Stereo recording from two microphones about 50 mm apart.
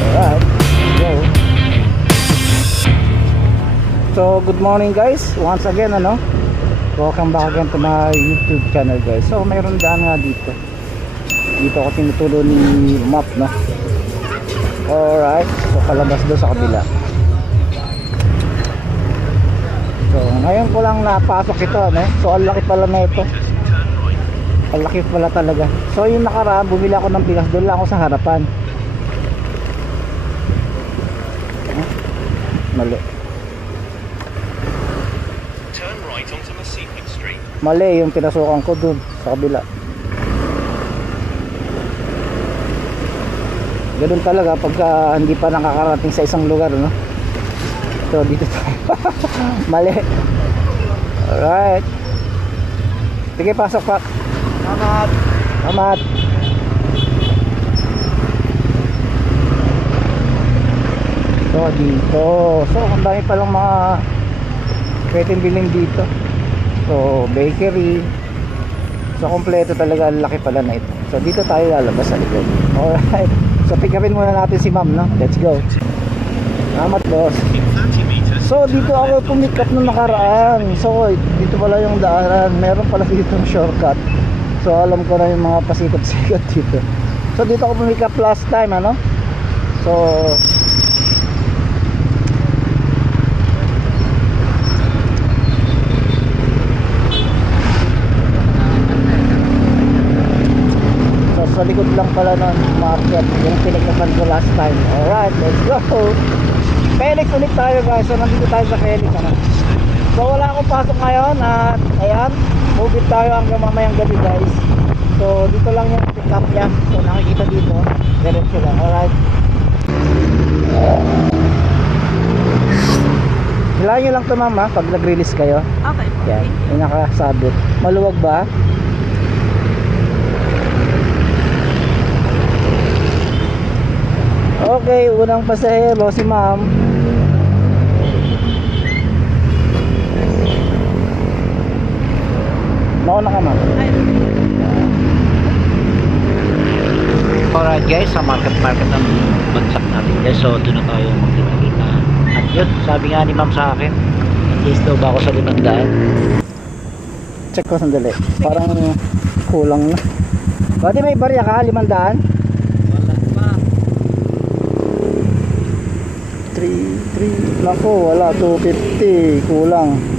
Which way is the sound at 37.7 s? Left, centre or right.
Right.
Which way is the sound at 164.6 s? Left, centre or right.
Centre.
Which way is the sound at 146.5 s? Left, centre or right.
Centre.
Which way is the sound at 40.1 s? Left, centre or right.
Left.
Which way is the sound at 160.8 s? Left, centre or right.
Right.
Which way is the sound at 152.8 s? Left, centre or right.
Centre.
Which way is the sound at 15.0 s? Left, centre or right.
Right.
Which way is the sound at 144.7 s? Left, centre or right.
Centre.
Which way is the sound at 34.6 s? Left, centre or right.
Left.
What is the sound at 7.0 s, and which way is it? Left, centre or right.
Speech, right.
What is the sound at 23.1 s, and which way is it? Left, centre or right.
Vehicle, left.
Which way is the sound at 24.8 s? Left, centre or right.
Right.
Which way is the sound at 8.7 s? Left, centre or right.
Right.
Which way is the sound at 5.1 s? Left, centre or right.
Right.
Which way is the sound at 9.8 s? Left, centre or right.
Centre.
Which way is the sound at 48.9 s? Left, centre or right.
Right.